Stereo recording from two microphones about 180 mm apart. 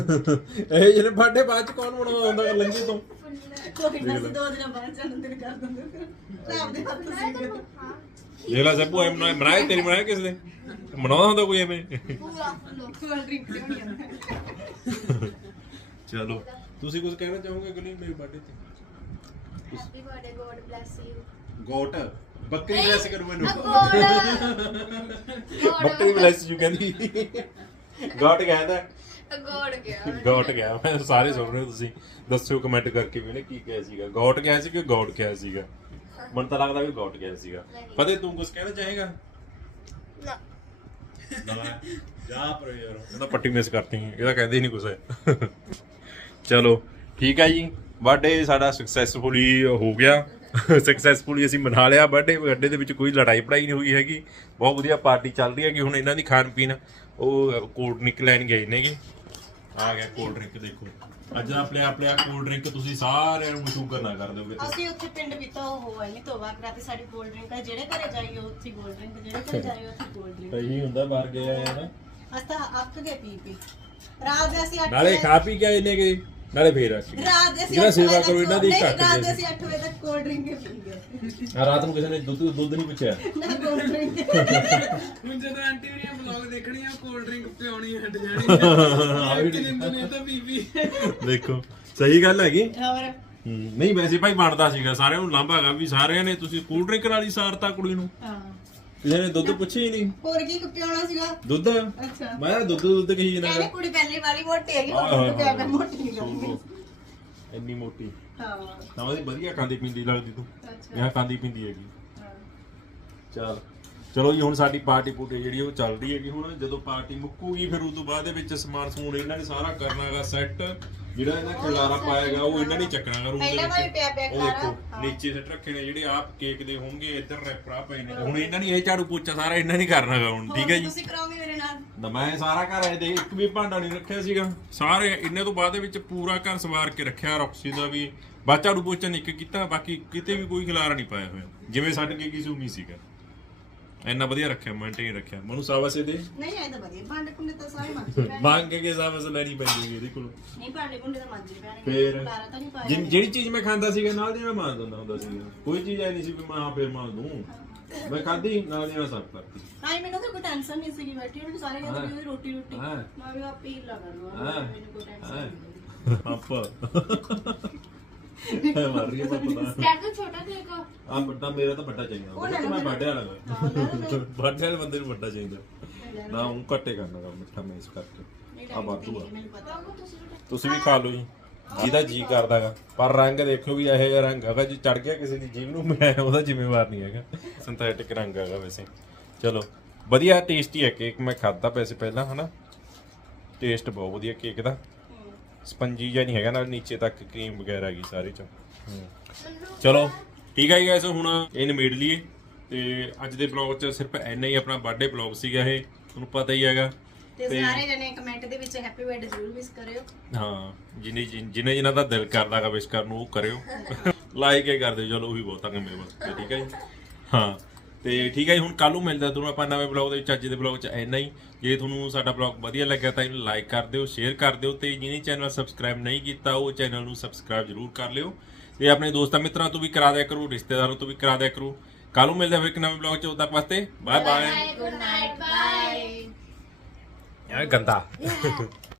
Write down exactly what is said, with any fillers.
ਇਹ ਜਿਹਨੇ ਬਰਥਡੇ ਬਾਅਦ ਚ ਕੌਣ ਬਣਾਉਂਦਾ ਹੁੰਦਾ ਲੰਗੀ ਤੋਂ ਕੋਈ ਨਾ ਸੀ ਦੋ ਦਿਨ ਬਾਅਦ ਜਨਮ ਦਿਨ ਕਰ ਦਿੰਦੇ ਫਿਰ ਆਪਦੇ ਹੱਥ ਸੀ ਇਹ ਲਾ ਸਭੂ ਐਮ ਨਾ ਬਣਾਏ ਤੇਰੀ ਬਣਾਏ ਕਿਸ ਨੇ ਬਣਾਉਂਦਾ ਹੁੰਦਾ ਕੋਈ ਐਵੇਂ ਚਲੋ ਤੁਸੀਂ ਕੁਝ ਕਹਿਣਾ ਚਾਹੋਗੇ ਅਗਲੀ ਮੇਰੇ ਬਰਥਡੇ ਤੇ happy birthday God bless you goat ਬੱਕਰੀ ਬਲੈਸ ਕਰੂ ਮੈਨੂੰ ਬੱਕਰੀ ਬਲੈਸ ਯੂ ਕਹਿੰਦੀ ਗੋਟ ਕਹਿੰਦਾ ਗੋਟ ਗਿਆ ਗੋਟ ਗਿਆ ਮੈਂ ਸਾਰੇ ਸੁਣ ਰਹੇ ਹੋ ਤੁਸੀਂ ਦੱਸਿਓ ਕਮੈਂਟ ਕਰਕੇ ਵੀ ਇਹਨੇ ਕੀ ਕਿਹਾ ਸੀਗਾ ਗੋਟ ਕਿਹਾ ਸੀ ਕਿ ਗੋਟ ਕਿਹਾ ਸੀਗਾ ਮੈਨੂੰ ਤਾਂ ਲੱਗਦਾ ਵੀ ਗੋਟ ਕਿਹਾ ਸੀਗਾ ਫਤਿਹ ਤੂੰ ਕੁਝ ਕਹਿਣਾ ਚਾਹੇਗਾ ਨਾ ਨਾ ਜਾ ਪਰ ਯਾਰ ਉਹਦਾ ਪੱਟੀ ਮਿਸ ਕਰਤੀ ਇਹਦਾ ਕਹਿੰਦੇ ਹੀ ਨਹੀਂ ਕੁਛ ਚਲੋ ਠੀਕ ਹੈ ਜੀ ਬਰਥਡੇ ਸਾਡਾ ਸਕਸੈਸਫੁਲੀ ਹੋ ਗਿਆ ਸਕਸੈਸਫੁਲੀ ਅਸੀਂ ਮਨਾ ਲਿਆ ਬਰਥਡੇ ਬਰਥਡੇ ਦੇ ਵਿੱਚ ਕੋਈ ਲੜਾਈ ਪੜਾਈ ਨਹੀਂ ਹੋਈ ਹੈਗੀ ਬਹੁਤ ਵਧੀਆ ਪਾਰਟੀ ਚੱਲ ਰਹੀ ਹੈਗੀ ਹੁਣ ਇਹਨਾਂ ਦੀ ਖਾਣ ਪੀਣ ਉਹ ਕੋਲਡ ਡਰਿੰਕ ਲੈਣ ਗਏ ਨੇਗੇ ਆ ਗਿਆ ਕੋਲਡ ਡਰਿੰਕ ਦੇਖੋ ਅੱਜ ਆਪਣੇ ਆਪਣੇ ਕੋਲਡ ਡਰਿੰਕ ਤੁਸੀਂ ਸਾਰਿਆਂ ਨੂੰ ਸ਼ੂਗਰ ਨਾ ਕਰ ਦਿਓਗੇ ਅਸੀਂ ਉੱਥੇ ਪਿੰਡ ਪੀਤਾ ਉਹ ਹੋਇਆ ਨਹੀਂ ਤੋਬਾ ਕਰਾਤੀ ਸਾਡੀ ਕੋਲਡ ਡਰਿੰਕ ਹੈ ਜਿਹੜੇ ਘਰੇ ਜਾਈਏ ਉੱਥੇ ਕੋਲਡ ਡਰਿੰਕ ਜਿਹੜੇ ਘਰੇ ਜਾਈਏ ਉੱਥੇ ਕੋਲਡ ਡਰਿੰਕ ਇਹੀ ਹੁੰਦਾ ਬਾਹਰ ਗਿਆ ਹੈ ਨਾ ਅਸਤਾ ਅੱਕ ਕੇ ਪੀ ਪੀ ਰਾਤ ਦੇ ਅਸੀਂ ਨਾਲੇ ਖਾ ਪੀ ਕੇ ਆਏ ਨੇਗੇ ਨਾਲੇ ਫੇਰ ਆ ਰਾਤ ਦੇ ਅਸੀਂ ਸੇਵਾ ਕਰੋ ਇਹਨਾਂ ਦੀ ਘੱਟ ਰਾਤ ਦੇ ਅਸੀਂ ਅੱਠ ਵਜੇ ਤੱਕ ਕੋਲਡ ਡਰਿੰਕ ਪੀ ਗਏ ਆ ਰਾਤ ਨੂੰ ਕਿਸੇ ਨੇ ਦੁੱਧ ਦੁੱਧ ਨਹੀਂ ਪੁੱਛਿਆ ਨਾ ਕੋਲਡ ਡਰਿੰਕ ਹੁਣ ਜਦੋਂ ਆਂਟੀ ਨੇ ਵਲੌਗ ਦੇਖਣੀ ਆ ਕੋਲਡ ਡਰਿੰਕ ਪਿਉਣੀ ਹਟ ਜਾਣੀ ਆ ਵੀ ਨੇ ਤਾਂ ਪੀ ਪੀ ਦੇਖੋ ਸਹੀ ਗੱਲ ਹੈਗੀ ਹੋਰ ਨਹੀਂ ਵੈਸੇ ਭਾਈ ਬਣਦਾ ਸੀਗਾ ਸਾਰਿਆਂ ਨੂੰ ਲਾਂਭਾ ਹੈਗਾ ਵੀ ਸਾਰਿਆਂ ਨੇ ਤੁਸੀਂ ਕੋਲਡ ਡਰਿੰਕ ਨਾਲ ਹੀ ਸਾਰਤਾ ਕੁੜੀ ਨੂੰ ਹਾਂ ਕਿਸੇ ਨੇ ਦੁੱਧ ਪੁੱਛਿਆ ਹੀ ਨਹੀਂ ਹੋਰ ਕੀ ਪਿਉਣਾ ਸੀਗਾ ਦੁੱਧ ਅੱਛਾ ਮੈਂ ਦੁੱਧ ਦੁੱਧ ਕਹੀ ਜਾਂਦਾ ਕਹਿੰਦੇ ਕੁੜੀ ਪਹਿਲੀ ਵਾਲੀ ਮੋਟੀ ਹੈਗੀ ਹੁਣ ਪਿਆ ਪਿਆ ਮੋਟੀ ਨਹੀਂ ਲੱਗਦੀ ਇੰਨੀ ਮੋਟੀ ਹਾਂ ਤਾਂ ਉਹਦੀ ਵਧੀਆ ਖਾਂਦੀ ਪੀਂਦੀ ਲੱਗਦੀ ਤੂੰ ਮੈਂ ਖਾਂਦੀ ਪੀਂਦੀ ਹੈਗੀ ਹਾਂ ਚਲ ਚਲੋ ਜੀ ਹੁਣ ਸਾਡੀ ਪਾਰਟੀ ਪੂਟੀ ਜਿਹੜੀ ਉਹ ਚੱਲ ਰਹੀ ਹੈਗੀ ਹੁਣ ਜਦੋਂ ਪਾਰਟੀ ਮੁੱਕੂਗੀ ਫਿਰ ਉਸ ਤੋਂ ਬਾਅਦ ਦੇ ਵਿੱਚ ਸਮਾਨ ਸਮੂਨ ਇਹਨਾਂ ਨੇ ਸਾਰਾ ਕਰਨਾ ਹੈਗਾ ਸੈੱਟ ਜਿਹੜਾ ਇਹਨਾਂ ਖਿਲਾਰਾ ਪਾਏਗਾ ਉਹ ਇਹਨਾਂ ਨੇ ਚੱਕਣਾ ਰੂਮ ਦੇ ਵਿੱਚ ਉਹ ਦੇਖੋ ਨੀਚੇ ਸੈੱਟ ਰੱਖੇ ਨੇ ਜਿਹੜੇ ਆਪ ਕੇਕ ਦੇ ਹੋਣਗੇ ਇੱਧਰ ਰੈਪਰ ਆ ਪਏ ਨੇ ਹੁਣ ਇਹਨਾਂ ਨੇ ਇਹ ਝਾੜੂ ਪੋਚਾ ਸਾਰਾ ਇਹਨਾਂ ਨੇ ਕਰਨਾ ਹੈਗਾ ਹੁਣ ਠੀਕ ਹੈ ਜੀ ਤੁਸੀਂ ਕਰਾਓਗੇ ਮੇਰੇ ਨਾਲ ਮੈਂ ਸਾਰਾ ਘਰ ਐ ਦੇ ਇੱਕ ਵੀ ਭਾਂਡਾ ਨਹੀਂ ਰੱਖਿਆ ਸੀਗਾ ਸਾਰੇ ਇਹਨਾਂ ਤੋਂ ਬਾਅਦ ਦੇ ਵਿੱਚ ਪੂਰਾ ਘਰ ਸਵਾਰ ਕੇ ਰੱਖਿਆ ਰੌਕਸੀ ਦਾ ਵੀ ਬਾਅਦ ਝਾੜੂ ਪੋਚਾ ਨਿੱਕ ਕੀਤਾ ਬਾਕੀ ਕਿਤੇ ਵੀ ਕੋਈ ਖਿਲਾਰਾ ਨਹੀਂ ਪਾਇਆ ਹੋਇਆ ਜਿਵੇਂ ਸਾਡੇ ਕੇ ਕਿਸੇ ਉਮੀਦ ਸੀਗਾ ਇੰਨਾ ਵਧੀਆ ਰੱਖਿਆ ਮੇਨਟੇਨ ਰੱਖਿਆ ਮੈਨੂੰ ਸਾਵਸੇ ਦੇ ਨਹੀਂ ਐ ਤਾਂ ਵਧੀਆ ਭਾਂਡੇ ਕੁੰਡੇ ਤਾਂ ਸਾਰੇ ਮੰਗੇ ਮੰਗ ਕੇ ਸਾਵਸ ਲੈਣੀ ਪੈਂਦੀ ਇਹਦੇ ਕੋਲ ਨਹੀਂ ਭਾਂਡੇ ਕੁੰਡੇ ਤਾਂ ਮੰਗੇ ਪੈਣੇ ਖਲਾਰਾ ਤਾਂ ਨਹੀਂ ਪਾਇਆ ਜਿਹੜੀ ਚੀਜ਼ ਮੈਂ ਖਾਂਦਾ ਸੀਗਾ ਨਾਲ ਦੀ ਮੈਂ ਮਾਰ ਦਿੰਦਾ ਹੁੰਦਾ ਸੀ ਕੋਈ ਚੀਜ਼ ਐ ਨਹੀਂ ਸੀ ਵੀ ਮੈਂ ਹਾਂ ਫੇਰ ਮਾਰ ਦੂੰ ਮੈਂ ਖਾਦੀ ਨਾਲ ਦੀ ਮੈਂ ਸਭ ਕਰਤੀ ਹਾਂ ਮੈਨੂੰ ਤਾਂ ਕੋਈ ਟੈਨਸ਼ਨ ਨਹੀਂ ਸੀਗੀ ਬੈਠੀ ਉਹਨੂੰ ਸਾਰੇ ਕਹਿੰਦੇ ਵੀ ਰੋਟੀ ਰੋਟੀ ਮੈਂ ਵੀ ਆਪੇ ਹੀ ਲਾ ਕਰੂੰਗਾ ਮੈਨੂੰ ਕੋਈ ਟੈਨਸ਼ਨ ਨਹੀਂ ਆਪਾ ਮਾਰ ਰਹੀ ਹੈ ਪਤਾ ਸਟੈਂਡ ਛੋਟਾ ਦੇਖੋ ਆ ਵੱਡਾ ਮੇਰਾ ਤਾਂ ਵੱਡਾ ਚਾਹੀਦਾ ਮੈਂ ਵੱਡੇ ਵਾਲਾ ਵੱਡੇ ਵਾਲੇ ਬੰਦੇ ਨੂੰ ਵੱਡਾ ਚਾਹੀਦਾ ਨਾ ਉਹ ਘੱਟੇ ਕਰਨਾ ਮਿੱਠਾ ਮੈਂ ਇਸ ਕਰਕੇ ਆ ਬਾਤੂ ਆ ਤੁਸੀਂ ਵੀ ਖਾ ਲਓ ਜੀ ਜਿਹਦਾ ਜੀ ਕਰਦਾਗਾ ਪਰ ਰੰਗ ਦੇਖੋ ਵੀ ਇਹ ਰੰਗ ਹੈਗਾ ਜੇ ਚੜ ਗਿਆ ਕਿਸੇ ਦੀ ਜੀਭ ਨੂੰ ਮੈਂ ਉਹਦਾ ਜ਼ਿੰਮੇਵਾਰ ਨਹੀਂ ਹੈਗਾ ਸਿੰਥੈਟਿਕ ਰੰਗ ਹੈਗਾ ਵੈਸੇ ਚਲੋ ਵਧੀਆ ਟੇਸਟੀ ਹੈ ਕੇਕ ਮੈਂ ਖਾਦਾ ਵੈਸੇ ਪਹਿਲਾਂ ਹਨਾ ਟੇਸਟ ਬਹੁਤ ਵਧੀਆ ਕੇਕ ਦਾ ਸਪੰਜੀ ਜਿਹਾ ਨਹੀਂ ਹੈਗਾ ਨਾਲ ਨੀਚੇ ਤੱਕ ਕਰੀਮ ਵਗੈਰਾ ਹੈਗੀ ਸਾਰੇ ਚ ਚਲੋ ਠੀਕ ਹੈ ਜੀ ਗਾਇਸ ਹੁਣ ਇਹ ਨਿਬੇੜ ਲਈਏ ਤੇ ਅੱਜ ਦੇ ਬਲੌਗ 'ਚ ਸਿਰਫ ਇੰਨਾ ਹੀ ਆਪਣਾ ਬਰਥਡੇ ਬਲੌਗ ਸੀਗਾ ਇਹ ਤੁਹਾਨੂੰ ਪਤਾ ਹੀ ਹੈਗਾ ਤੇ ਸਾਰੇ ਜਣੇ ਕਮੈਂਟ ਦੇ ਵਿੱਚ ਹੈਪੀ ਬਰਥਡੇ ਜ਼ਰੂਰ ਵਿਸ਼ ਕਰਿਓ ਹਾਂ ਜਿਨੇ ਜਿਨੇ ਜਿਨ੍ਹਾਂ ਦਾ ਦਿਲ ਕਰਦਾਗਾ ਵਿਸ਼ ਕਰਨ ਨੂੰ ਉਹ ਕਰਿਓ ਲਾਈਕ ਹੀ ਕਰ ਦਿਓ ਚਲੋ ਉਹ ਵੀ ਬਹੁਤ ਆ ਮੇਰੇ ਵਾਸਤੇ ਠੀਕ ਹੈ ਜੀ ਹਾਂ ਤੇ ਠੀਕ ਹੈ ਜੀ ਹੁਣ ਕੱਲ ਨੂੰ ਮਿਲਦਾ ਤੁਹਾਨੂੰ ਆਪਾਂ ਨਵੇਂ ਬਲੌਗ ਦੇ ਵਿੱਚ ਅੱਜ ਦੇ ਬਲੌਗ 'ਚ ਇੰਨਾ ਹੀ ਜੇ ਤੁਹਾਨੂੰ ਸਾਡਾ ਬਲੌਗ ਵਧੀਆ ਲੱਗਿਆ ਤਾਂ ਇਹਨੂੰ ਲਾਈਕ ਕਰ ਦਿਓ ਸ਼ੇਅਰ ਕਰ ਦਿਓ ਤੇ ਜਿਹਨੇ ਚੈਨਲ ਸਬਸਕ੍ਰਾਈਬ ਨਹੀਂ ਕੀਤਾ ਉਹ ਚੈਨਲ ਨੂੰ ਸਬਸਕ੍ਰਾਈਬ ਜ਼ਰੂਰ ਕਰ ਲਿਓ ਤੇ ਆਪਣੇ ਦੋਸਤਾਂ ਮਿੱਤਰਾਂ ਤੋਂ ਵੀ ਕਰਾ ਦਿਆ ਕਰੋ ਰਿਸ਼ਤੇਦਾਰਾਂ ਤੋਂ ਵੀ ਕਰਾ ਦਿਆ ਕਰੋ ਕੱਲ ਨੂੰ ਮਿਲਦੇ ਫਿਰ ਇੱਕ ਨਵੇਂ ਬਲੌਗ 'ਚ ਉਦੋਂ ਤੱਕ ਵਾਸਤੇ bye bye good night bye ਯਾਰ ਗੰਦਾ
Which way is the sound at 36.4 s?
10° left (ahead or behind).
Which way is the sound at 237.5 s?
10° left (ahead or behind).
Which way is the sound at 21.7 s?
60° left (ahead or behind).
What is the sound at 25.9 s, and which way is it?
A man's voice, 25° left (ahead or behind).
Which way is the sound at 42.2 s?
65° left (ahead or behind).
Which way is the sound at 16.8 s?
50° left (ahead or behind).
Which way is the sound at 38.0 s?
40° left (ahead or behind).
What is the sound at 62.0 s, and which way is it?
Speech, 35° left (ahead or behind).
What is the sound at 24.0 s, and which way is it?
Speech, 10° right (ahead or behind).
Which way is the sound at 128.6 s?
20° left (ahead or behind).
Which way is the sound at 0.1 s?
25° left (ahead or behind).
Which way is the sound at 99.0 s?
25° left (ahead or behind).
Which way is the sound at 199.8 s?
10° left (ahead or behind).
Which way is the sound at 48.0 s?
Centre (ahead or behind).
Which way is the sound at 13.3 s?
60° right (ahead or behind).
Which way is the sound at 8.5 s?
5° left (ahead or behind).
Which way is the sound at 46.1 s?
10° left (ahead or behind).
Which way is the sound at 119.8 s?
35° left (ahead or behind).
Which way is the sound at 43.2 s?
10° left (ahead or behind).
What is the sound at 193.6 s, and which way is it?
A man's voice, centre (ahead or behind).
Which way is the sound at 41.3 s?
45° left (ahead or behind).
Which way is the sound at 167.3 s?
20° left (ahead or behind).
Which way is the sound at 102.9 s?
20° left (ahead or behind).